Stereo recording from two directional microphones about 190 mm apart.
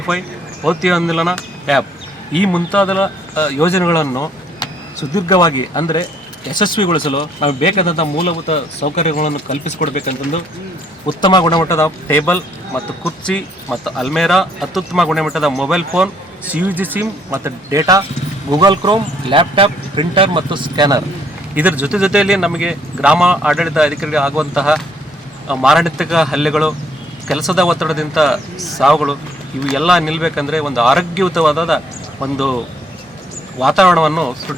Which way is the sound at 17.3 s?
15° right (ahead or behind).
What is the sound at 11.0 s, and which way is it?
Speech, 25° left (ahead or behind).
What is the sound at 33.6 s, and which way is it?
Speech, centre (ahead or behind).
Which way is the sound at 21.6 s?
5° right (ahead or behind).